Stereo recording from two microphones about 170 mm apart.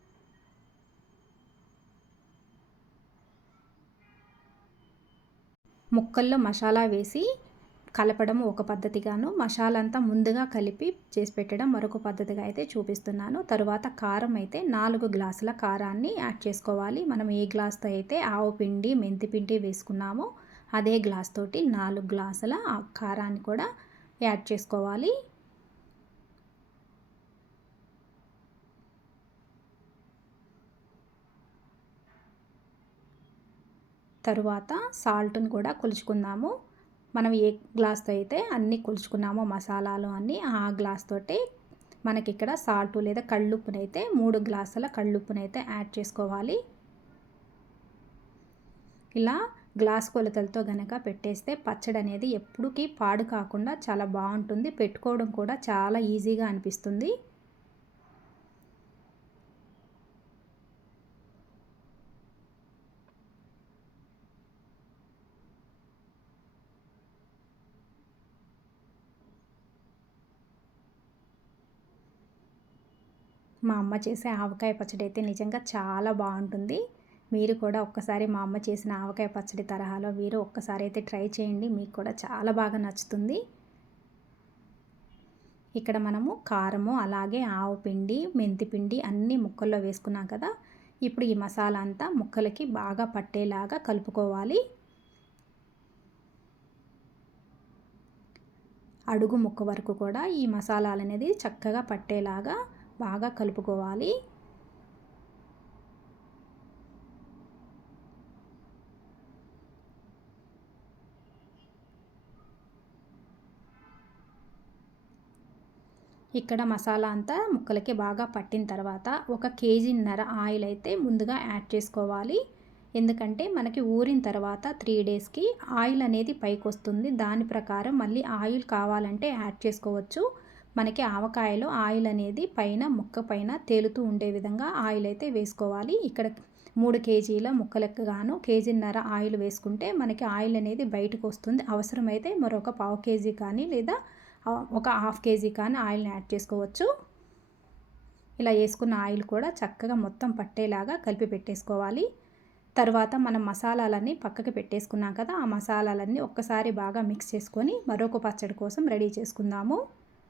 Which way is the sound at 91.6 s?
20° right (ahead or behind).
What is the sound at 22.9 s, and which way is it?
A woman's voice, 20° right (ahead or behind).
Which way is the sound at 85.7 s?
20° right (ahead or behind).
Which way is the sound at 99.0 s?
15° right (ahead or behind).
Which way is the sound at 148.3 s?
20° right (ahead or behind).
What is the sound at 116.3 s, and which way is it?
A woman's voice, 20° right (ahead or behind).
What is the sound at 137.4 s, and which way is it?
A woman's voice, 15° right (ahead or behind).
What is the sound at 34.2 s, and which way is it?
A woman's voice, 20° right (ahead or behind).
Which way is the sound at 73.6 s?
15° right (ahead or behind).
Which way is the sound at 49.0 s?
20° right (ahead or behind).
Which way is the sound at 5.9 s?
20° right (ahead or behind).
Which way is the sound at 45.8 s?
20° right (ahead or behind).